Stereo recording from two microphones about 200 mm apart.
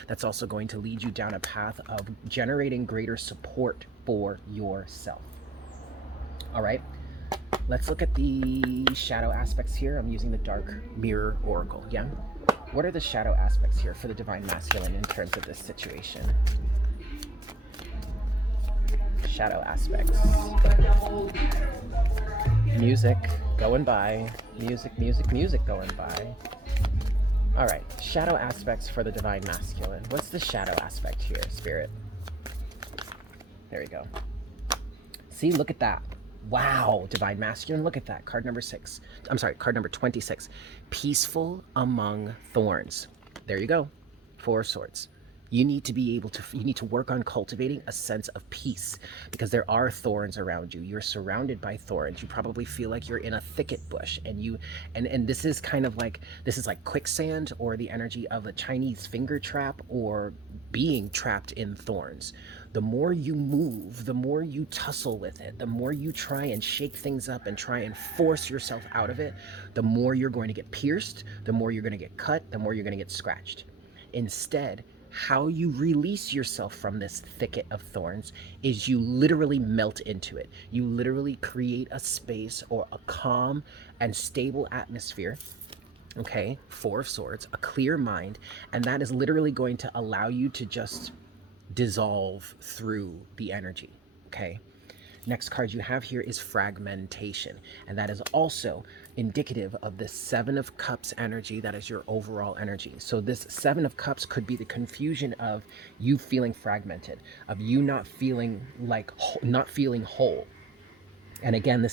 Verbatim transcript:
That's also going to lead you down a path of generating greater support for yourself. All right, let's look at the shadow aspects here. I'm using the Dark Mirror Oracle. Yeah, what are the shadow aspects here for the Divine Masculine in terms of this situation? Shadow aspects. Music going by. Music, music, music going by. All right, shadow aspects for the Divine Masculine. What's the shadow aspect here, Spirit? There we go. See, look at that. Wow, Divine Masculine, look at that. Card number six. I'm sorry, card number twenty-six. Peaceful among thorns. There you go. Four Swords. You need to be able to, you need to work on cultivating a sense of peace, because there are thorns around you. You're surrounded by thorns. You probably feel like you're in a thicket bush, and you, and, and this is kind of like, this is like quicksand, or the energy of a Chinese finger trap, or being trapped in thorns. The more you move, the more you tussle with it, the more you try and shake things up and try and force yourself out of it, the more you're going to get pierced, the more you're going to get cut, the more you're going to get scratched. Instead, how you release yourself from this thicket of thorns is you literally melt into it. You literally create a space or a calm and stable atmosphere. Okay, Four of Swords, a clear mind, and that is literally going to allow you to just dissolve through the energy. Okay, next card you have here is Fragmentation, and that is also indicative of the Seven of Cups energy. That is your overall energy. So this Seven of Cups could be the confusion of you feeling fragmented, of you not feeling like not feeling whole. And again, this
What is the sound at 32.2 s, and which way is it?
Music, 20° right (ahead or behind).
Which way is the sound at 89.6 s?
55° right (ahead or behind).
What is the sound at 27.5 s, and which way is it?
Speech, 45° right (ahead or behind).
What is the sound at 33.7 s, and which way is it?
Speech, 50° right (ahead or behind).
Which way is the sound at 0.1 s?
55° right (ahead or behind).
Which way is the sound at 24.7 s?
45° right (ahead or behind).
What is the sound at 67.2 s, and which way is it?
Speech, 55° right (ahead or behind).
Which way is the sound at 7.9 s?
55° right (ahead or behind).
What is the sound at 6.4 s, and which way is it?
Speech, 50° right (ahead or behind).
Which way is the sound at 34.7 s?
20° right (ahead or behind).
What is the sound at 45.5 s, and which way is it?
Speech, 60° right (ahead or behind).